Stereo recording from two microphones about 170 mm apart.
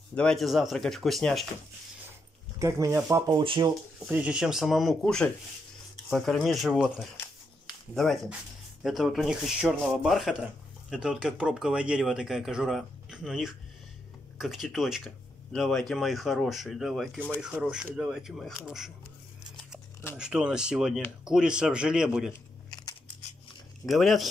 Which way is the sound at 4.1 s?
5° right (ahead or behind).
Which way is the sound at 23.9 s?
Centre (ahead or behind).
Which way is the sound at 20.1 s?
5° right (ahead or behind).